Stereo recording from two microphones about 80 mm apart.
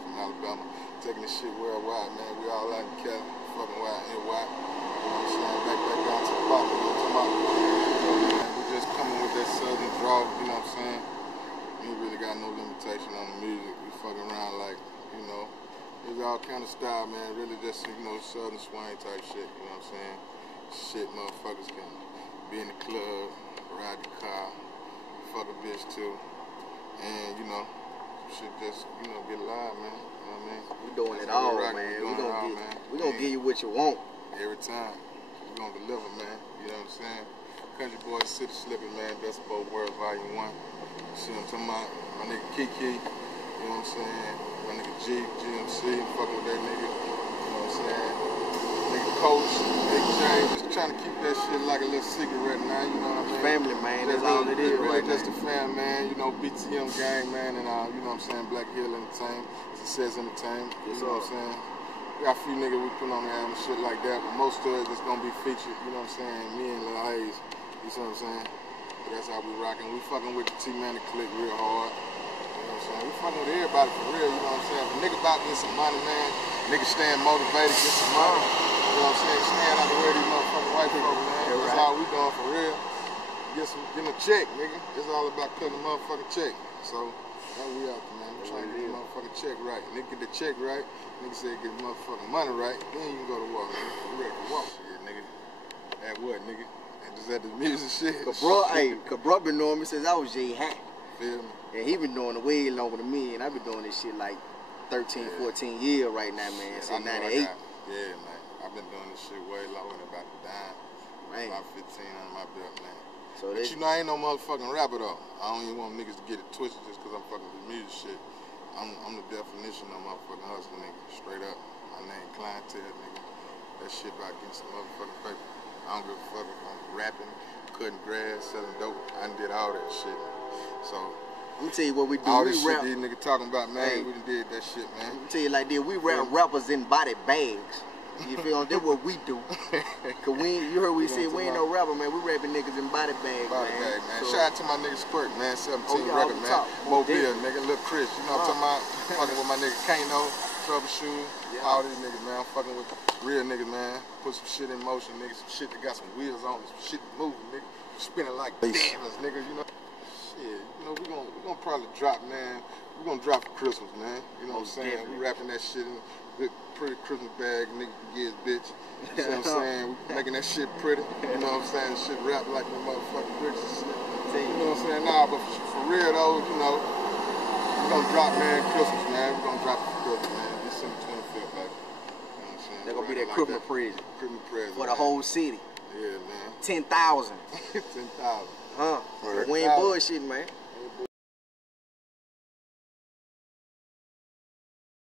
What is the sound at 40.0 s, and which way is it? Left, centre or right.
Speech, centre.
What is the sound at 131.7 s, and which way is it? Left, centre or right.
Speech, centre.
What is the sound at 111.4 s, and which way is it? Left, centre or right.
Speech, centre.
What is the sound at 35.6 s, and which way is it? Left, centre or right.
Speech, centre.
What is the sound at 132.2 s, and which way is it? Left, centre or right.
A man's voice, centre.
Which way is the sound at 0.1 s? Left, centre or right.
Centre.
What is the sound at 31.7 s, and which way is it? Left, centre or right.
Speech, centre.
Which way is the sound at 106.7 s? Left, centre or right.
Centre.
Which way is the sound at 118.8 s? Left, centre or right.
Centre.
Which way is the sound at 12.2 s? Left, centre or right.
Centre.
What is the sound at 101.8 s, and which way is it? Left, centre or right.
A man's voice, centre.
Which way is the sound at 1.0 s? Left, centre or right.
Centre.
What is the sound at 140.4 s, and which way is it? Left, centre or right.
Speech, centre.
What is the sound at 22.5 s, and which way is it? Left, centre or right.
Speech, centre.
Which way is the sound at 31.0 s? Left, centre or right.
Centre.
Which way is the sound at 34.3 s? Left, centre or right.
Centre.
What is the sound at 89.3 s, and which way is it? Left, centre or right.
Speech, centre.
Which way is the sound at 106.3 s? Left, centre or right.
Centre.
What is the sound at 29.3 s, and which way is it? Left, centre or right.
Speech, centre.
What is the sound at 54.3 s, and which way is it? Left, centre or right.
A man's voice, centre.